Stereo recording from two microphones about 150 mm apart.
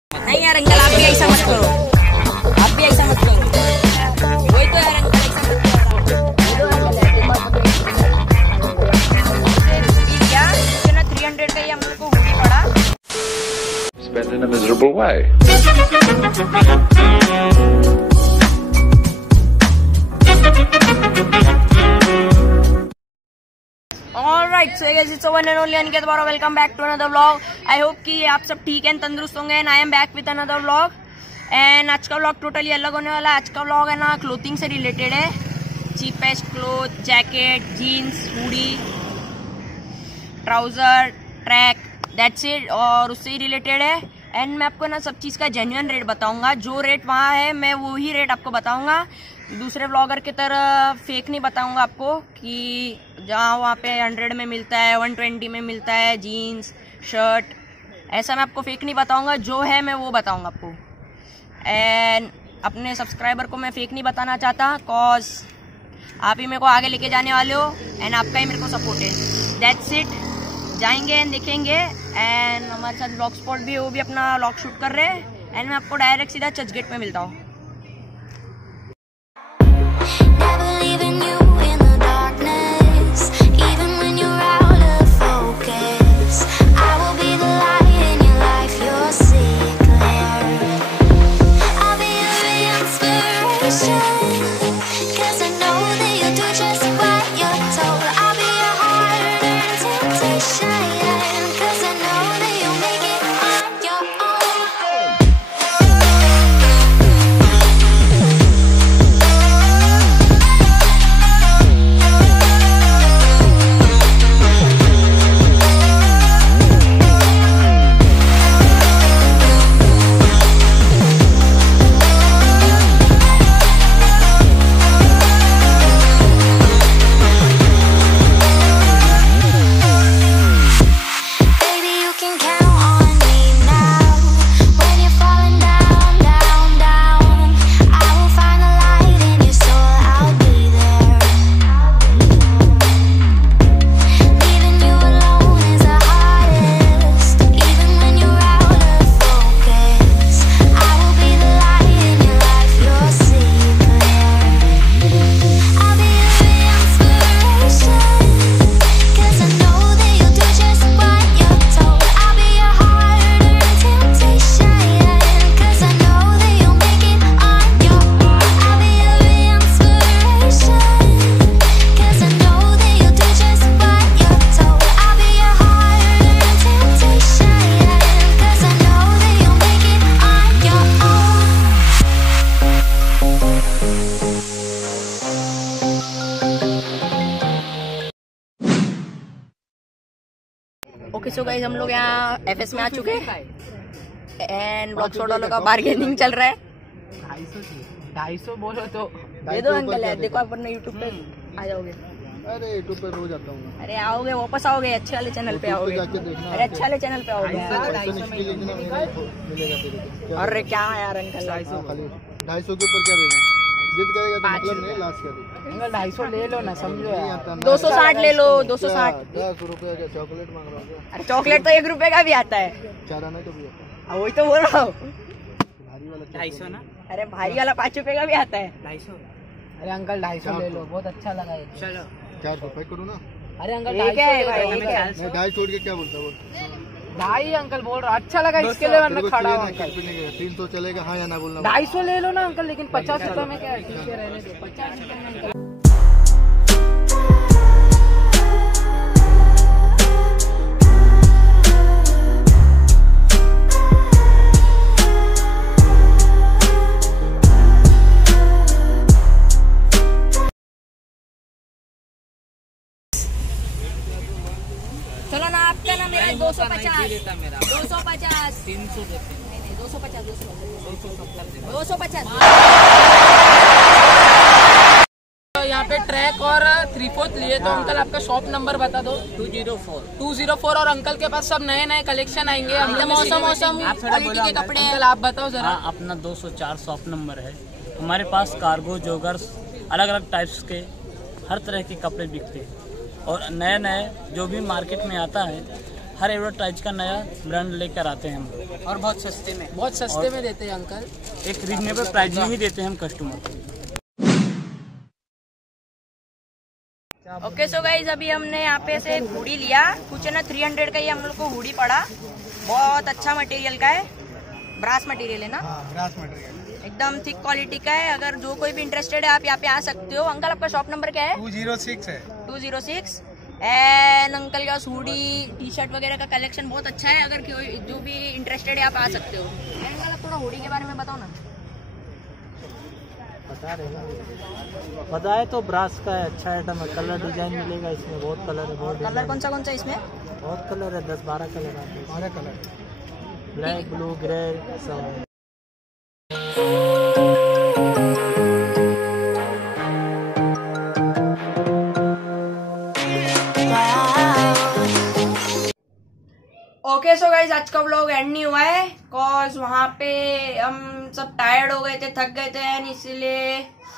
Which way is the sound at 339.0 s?
25° left (ahead or behind).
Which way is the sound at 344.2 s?
15° right (ahead or behind).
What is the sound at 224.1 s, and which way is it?
Speech, 10° left (ahead or behind).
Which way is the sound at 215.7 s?
5° left (ahead or behind).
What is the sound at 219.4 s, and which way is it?
Speech, 60° left (ahead or behind).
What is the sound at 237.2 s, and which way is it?
A man's voice, centre (ahead or behind).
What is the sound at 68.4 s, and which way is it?
Speech, centre (ahead or behind).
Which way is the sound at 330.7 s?
15° left (ahead or behind).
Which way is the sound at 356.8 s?
5° left (ahead or behind).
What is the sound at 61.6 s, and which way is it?
Speech, 5° left (ahead or behind).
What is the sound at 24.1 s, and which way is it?
A man's voice, 5° left (ahead or behind).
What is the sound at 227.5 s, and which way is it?
A man's voice, 10° left (ahead or behind).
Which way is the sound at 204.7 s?
10° left (ahead or behind).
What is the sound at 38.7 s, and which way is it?
Vehicle, 30° right (ahead or behind).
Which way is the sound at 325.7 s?
40° left (ahead or behind).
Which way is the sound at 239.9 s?
45° left (ahead or behind).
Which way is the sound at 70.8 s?
5° left (ahead or behind).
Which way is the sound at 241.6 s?
10° left (ahead or behind).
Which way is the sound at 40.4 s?
10° right (ahead or behind).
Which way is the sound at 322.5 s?
15° left (ahead or behind).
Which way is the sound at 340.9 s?
15° right (ahead or behind).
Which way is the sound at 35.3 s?
90° right.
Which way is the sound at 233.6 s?
25° left (ahead or behind).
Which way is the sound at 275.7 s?
5° left (ahead or behind).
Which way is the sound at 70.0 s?
35° right (ahead or behind).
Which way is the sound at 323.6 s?
20° left (ahead or behind).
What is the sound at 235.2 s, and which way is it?
Speech, 50° left (ahead or behind).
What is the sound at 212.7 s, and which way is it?
Speech, centre (ahead or behind).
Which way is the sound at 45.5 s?
5° left (ahead or behind).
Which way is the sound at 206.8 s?
15° left (ahead or behind).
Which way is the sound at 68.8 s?
75° right (ahead or behind).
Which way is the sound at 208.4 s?
45° left (ahead or behind).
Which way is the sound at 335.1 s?
10° right (ahead or behind).